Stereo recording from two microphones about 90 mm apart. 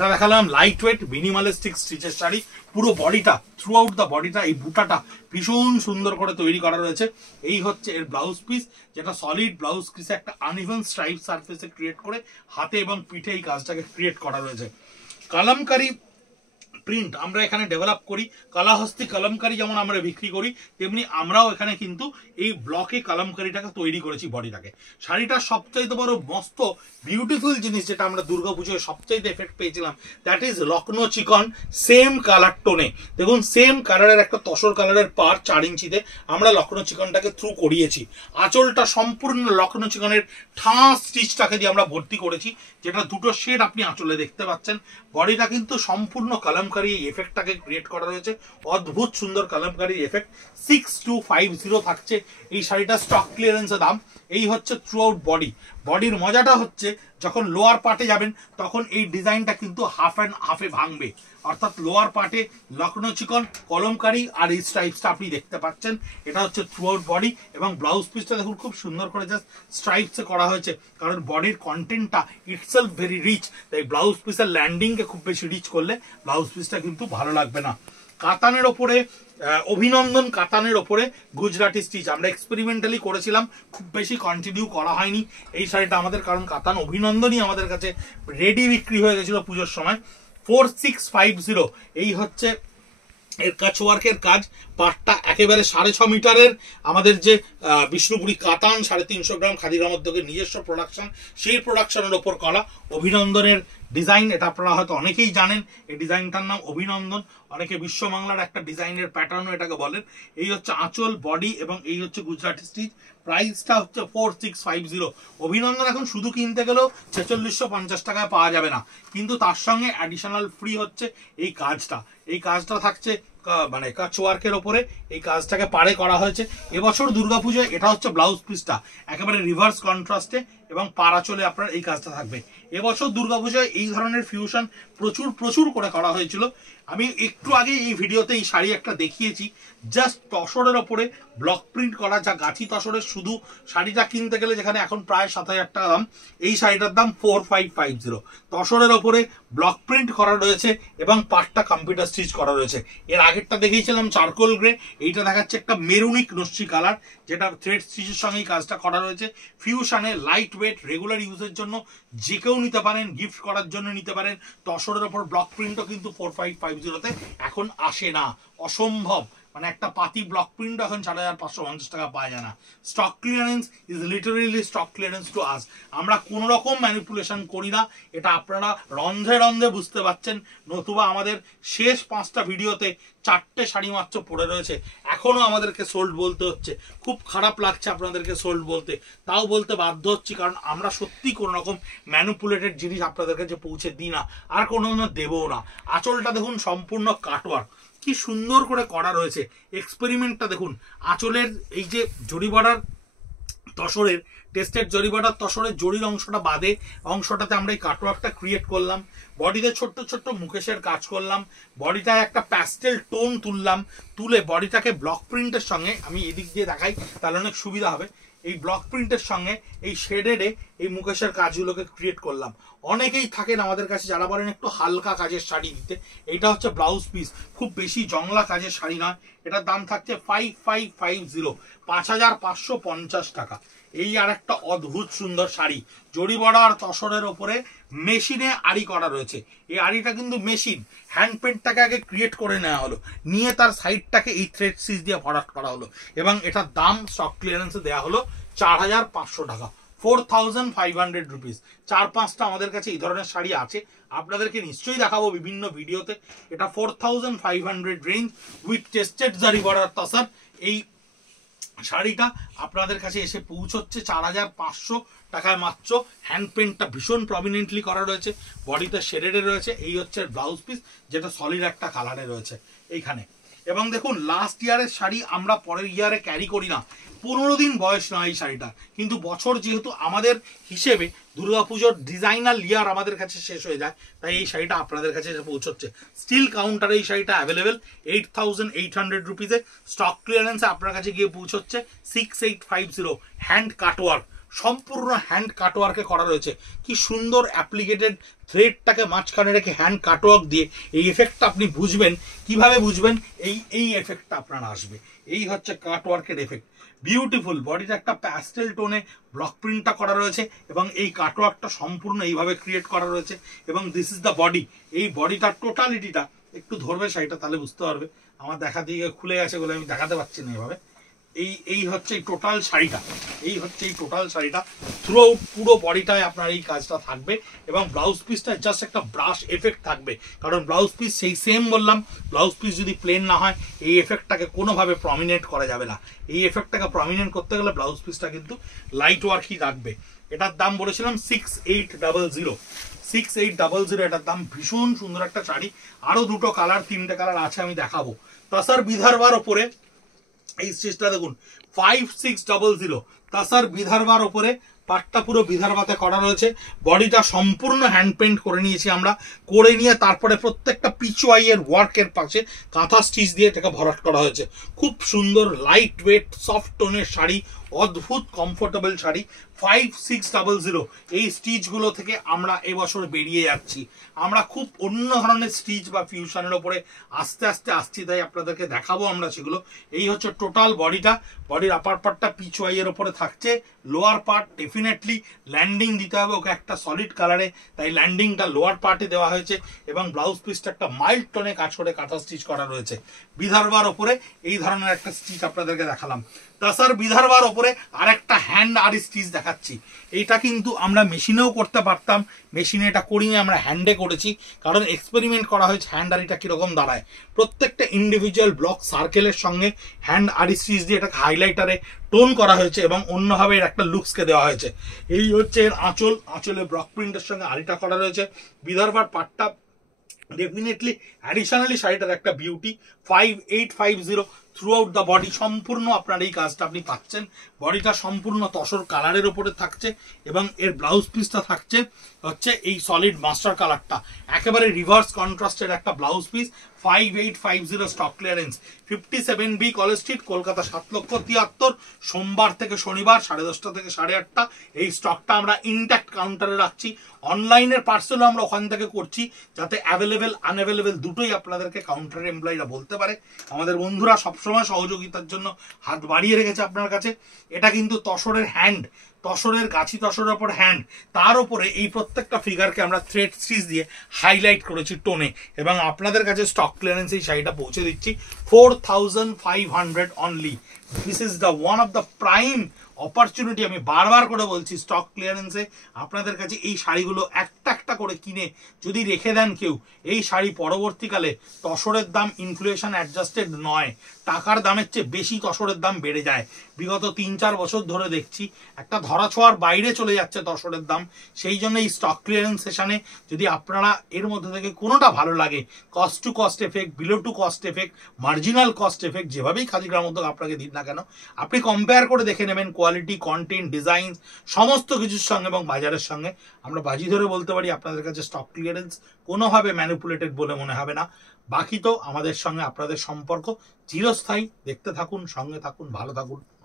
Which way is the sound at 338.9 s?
5° left (ahead or behind).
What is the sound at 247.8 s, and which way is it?
A man's voice, 20° left (ahead or behind).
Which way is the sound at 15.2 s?
35° left (ahead or behind).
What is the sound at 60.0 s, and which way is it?
Speech, 30° left (ahead or behind).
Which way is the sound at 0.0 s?
15° right (ahead or behind).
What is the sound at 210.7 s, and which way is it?
A man's voice, 25° left (ahead or behind).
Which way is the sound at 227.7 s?
35° left (ahead or behind).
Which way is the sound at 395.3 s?
30° left (ahead or behind).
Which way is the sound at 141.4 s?
30° left (ahead or behind).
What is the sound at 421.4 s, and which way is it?
Speech, 45° left (ahead or behind).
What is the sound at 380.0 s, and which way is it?
A man's voice, 60° left (ahead or behind).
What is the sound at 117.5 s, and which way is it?
Speech, 35° left (ahead or behind).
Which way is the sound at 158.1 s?
50° left (ahead or behind).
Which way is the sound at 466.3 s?
15° left (ahead or behind).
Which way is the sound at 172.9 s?
40° left (ahead or behind).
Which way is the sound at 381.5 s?
45° left (ahead or behind).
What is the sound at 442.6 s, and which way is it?
Speech, 35° left (ahead or behind).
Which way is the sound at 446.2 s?
30° left (ahead or behind).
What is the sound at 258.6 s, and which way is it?
A man's voice, 40° left (ahead or behind).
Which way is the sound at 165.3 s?
50° left (ahead or behind).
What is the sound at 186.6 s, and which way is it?
Speech, 60° left (ahead or behind).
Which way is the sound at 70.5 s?
40° left (ahead or behind).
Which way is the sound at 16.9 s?
30° left (ahead or behind).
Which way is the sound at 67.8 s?
55° left (ahead or behind).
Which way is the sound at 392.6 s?
50° left (ahead or behind).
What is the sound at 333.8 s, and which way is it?
Speech, 45° left (ahead or behind).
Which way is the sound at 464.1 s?
Centre (ahead or behind).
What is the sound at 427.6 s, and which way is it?
Speech, 65° left (ahead or behind).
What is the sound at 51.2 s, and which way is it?
A man's voice, 55° left (ahead or behind).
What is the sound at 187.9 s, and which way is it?
A man's voice, 60° left (ahead or behind).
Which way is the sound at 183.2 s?
70° left (ahead or behind).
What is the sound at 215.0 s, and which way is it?
A man's voice, 30° left (ahead or behind).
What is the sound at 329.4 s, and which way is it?
Speech, 45° left (ahead or behind).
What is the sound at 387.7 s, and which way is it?
A man's voice, 60° left (ahead or behind).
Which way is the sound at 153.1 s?
70° left (ahead or behind).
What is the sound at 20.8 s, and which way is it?
Speech, 30° left (ahead or behind).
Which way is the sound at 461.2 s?
45° left (ahead or behind).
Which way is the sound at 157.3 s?
30° left (ahead or behind).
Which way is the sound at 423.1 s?
25° left (ahead or behind).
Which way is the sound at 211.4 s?
30° left (ahead or behind).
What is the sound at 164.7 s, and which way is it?
Speech, 35° left (ahead or behind).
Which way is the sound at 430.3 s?
50° left (ahead or behind).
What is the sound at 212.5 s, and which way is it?
Speech, 15° left (ahead or behind).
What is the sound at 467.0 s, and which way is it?
A man's voice, 35° left (ahead or behind).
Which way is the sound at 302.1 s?
55° left (ahead or behind).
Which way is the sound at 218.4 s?
35° left (ahead or behind).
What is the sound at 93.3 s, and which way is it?
Speech, 90° left.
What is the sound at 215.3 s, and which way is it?
Speech, 50° left (ahead or behind).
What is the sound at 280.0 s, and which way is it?
Speech, 25° left (ahead or behind).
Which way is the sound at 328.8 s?
75° left (ahead or behind).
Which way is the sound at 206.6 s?
10° left (ahead or behind).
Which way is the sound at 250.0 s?
40° left (ahead or behind).